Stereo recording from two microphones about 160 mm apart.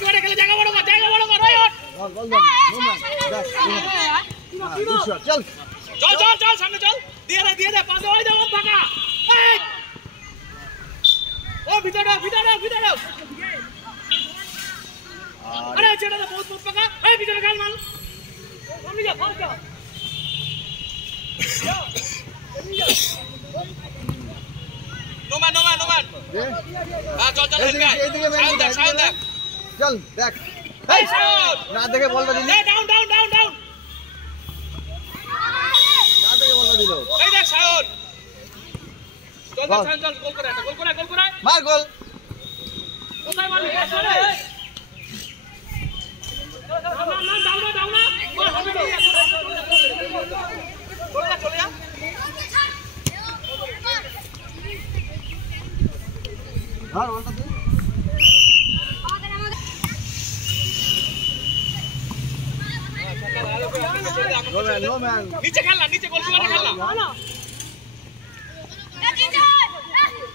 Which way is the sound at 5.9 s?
65° right (ahead or behind).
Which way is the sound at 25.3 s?
55° right (ahead or behind).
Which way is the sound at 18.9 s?
45° left (ahead or behind).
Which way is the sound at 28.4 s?
50° right (ahead or behind).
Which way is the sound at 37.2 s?
65° right (ahead or behind).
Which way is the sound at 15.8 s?
60° right (ahead or behind).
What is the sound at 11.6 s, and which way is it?
A man's voice, 65° right (ahead or behind).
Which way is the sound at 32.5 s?
70° right (ahead or behind).